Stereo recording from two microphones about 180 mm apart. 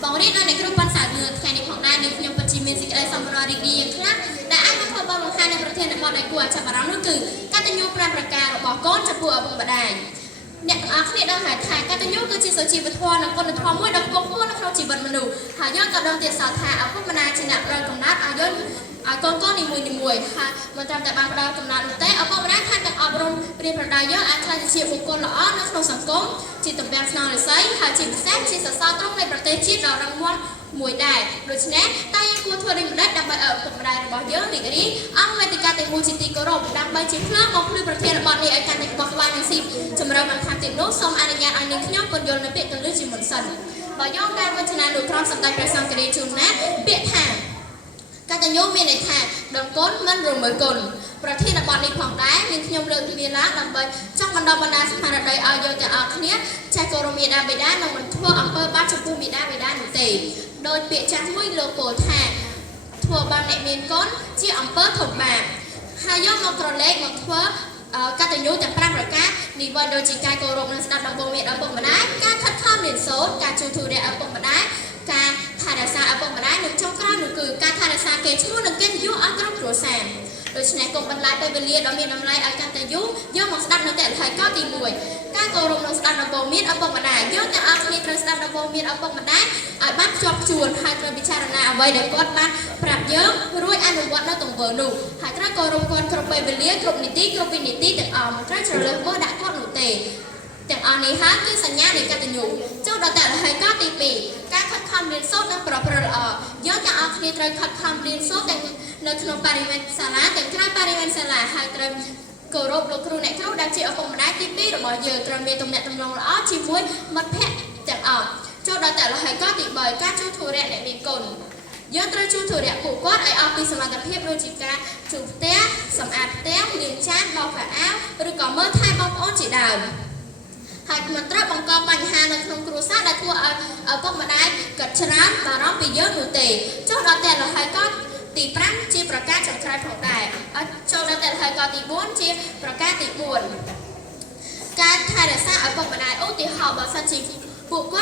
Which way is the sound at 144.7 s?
25° left (ahead or behind).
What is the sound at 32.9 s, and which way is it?
A woman's voice, 25° left (ahead or behind).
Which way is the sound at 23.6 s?
25° left (ahead or behind).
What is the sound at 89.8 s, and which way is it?
A woman's voice, 25° left (ahead or behind).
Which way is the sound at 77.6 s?
25° left (ahead or behind).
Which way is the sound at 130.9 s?
25° left (ahead or behind).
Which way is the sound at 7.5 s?
25° left (ahead or behind).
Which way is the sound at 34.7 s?
25° left (ahead or behind).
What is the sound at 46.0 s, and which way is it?
A woman's voice, 25° left (ahead or behind).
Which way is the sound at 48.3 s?
25° left (ahead or behind).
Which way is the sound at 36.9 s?
25° left (ahead or behind).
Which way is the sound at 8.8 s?
25° left (ahead or behind).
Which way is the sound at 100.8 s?
25° left (ahead or behind).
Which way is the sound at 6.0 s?
25° left (ahead or behind).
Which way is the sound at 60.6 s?
25° left (ahead or behind).